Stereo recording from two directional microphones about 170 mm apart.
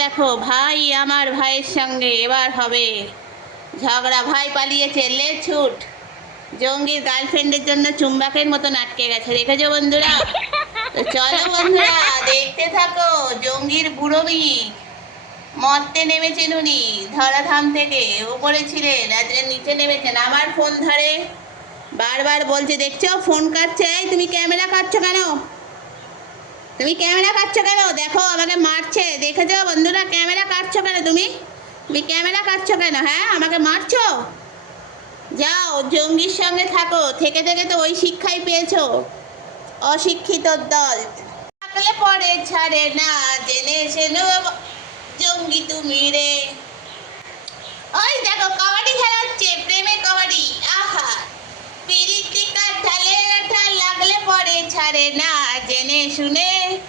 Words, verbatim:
দেখো ভাই আমার ভাইয়ের সঙ্গে এবার হবে ঝগড়া। ভাই পালিয়েছে, লে ছুট। জঙ্গির গার্লফ্রেন্ডের জন্য চুম্বাকের মতন আটকে গেছে, দেখেছো বন্ধুরা? তো চলো বন্ধুরা দেখতে থাকো। জঙ্গির বুড়ো মেয়ে মরতে নেমেছেন, উনি ধরাধাম থেকে উপরে ছিলেন, আজকে নিচে নেমেছেন। আমার ফোন ধরে বারবার বলছে, দেখছো ফোন কাটছে, এই তুমি ক্যামেরা কাটছো কেন? তুমি ক্যামেরা কাটছো কেন? দেখো আমাকে মারছে, দেখেছো বন্ধুরা? ক্যামেরা কাটছো কেন তুমি? তুমি ক্যামেরা কাটছো কেন? হ্যাঁ আমাকে মারছো? যাও জঙ্গির সঙ্গে থাকো, থেকে থেকে তো ওই শিক্ষাই পেয়েছো, অশিক্ষিত দল। থাকলে পরে ছাড়ে না, জেনে এসে জঙ্গি তুমি রে। ওই দেখো কাবাডি খেলাচ্ছে, প্রেমে কাবাডি। আহা পিরিতি কাঠালে লাগলে পরে ছাড়ে না, জেনে শুনে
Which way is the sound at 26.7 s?
55° right (ahead or behind).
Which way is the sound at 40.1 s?
45° right (ahead or behind).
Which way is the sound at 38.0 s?
65° right (ahead or behind).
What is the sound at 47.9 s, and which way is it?
A woman's voice, 15° right (ahead or behind).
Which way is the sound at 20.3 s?
65° right (ahead or behind).